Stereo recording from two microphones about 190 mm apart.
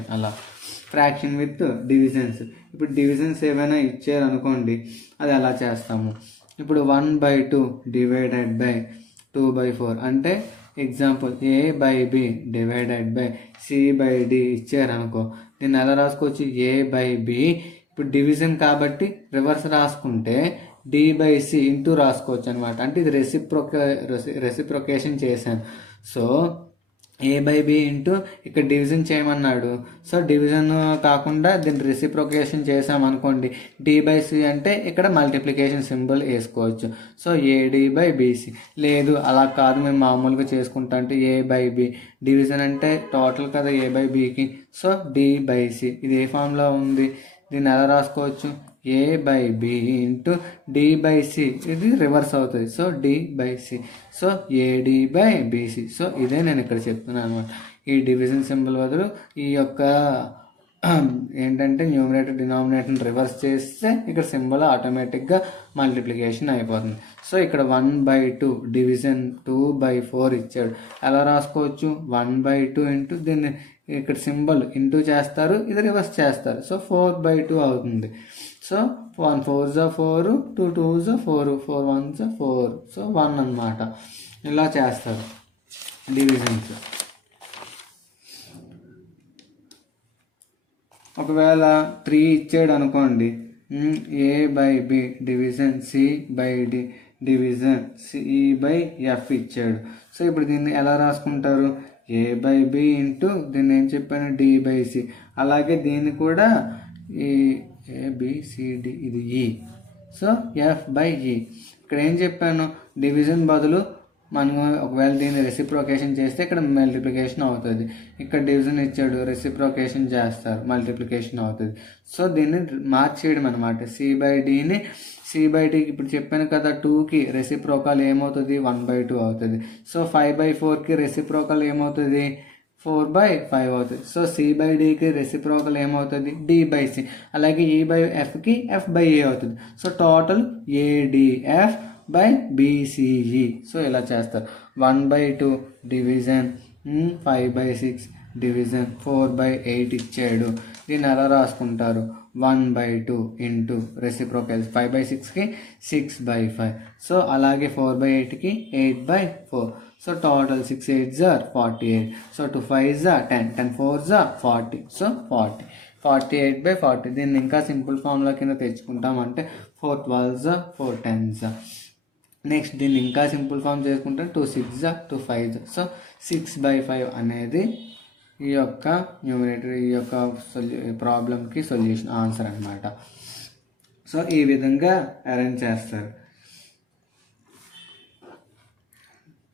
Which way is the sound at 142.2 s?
45° left (ahead or behind).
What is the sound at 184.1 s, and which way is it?
Speech, 50° left (ahead or behind).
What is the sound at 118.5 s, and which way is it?
Speech, 50° left (ahead or behind).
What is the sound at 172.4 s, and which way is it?
Speech, 40° left (ahead or behind).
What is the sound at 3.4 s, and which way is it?
Speech, 50° left (ahead or behind).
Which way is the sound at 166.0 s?
50° left (ahead or behind).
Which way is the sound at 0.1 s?
40° left (ahead or behind).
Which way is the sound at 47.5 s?
45° left (ahead or behind).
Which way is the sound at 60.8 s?
40° left (ahead or behind).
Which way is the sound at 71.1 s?
45° left (ahead or behind).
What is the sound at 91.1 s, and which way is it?
Speech, 55° left (ahead or behind).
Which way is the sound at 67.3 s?
50° left (ahead or behind).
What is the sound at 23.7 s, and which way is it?
Speech, 40° left (ahead or behind).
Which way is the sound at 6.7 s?
45° left (ahead or behind).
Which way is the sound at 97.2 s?
55° left (ahead or behind).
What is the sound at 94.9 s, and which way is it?
Speech, 55° left (ahead or behind).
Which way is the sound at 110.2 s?
50° left (ahead or behind).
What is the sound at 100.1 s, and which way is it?
Speech, 50° left (ahead or behind).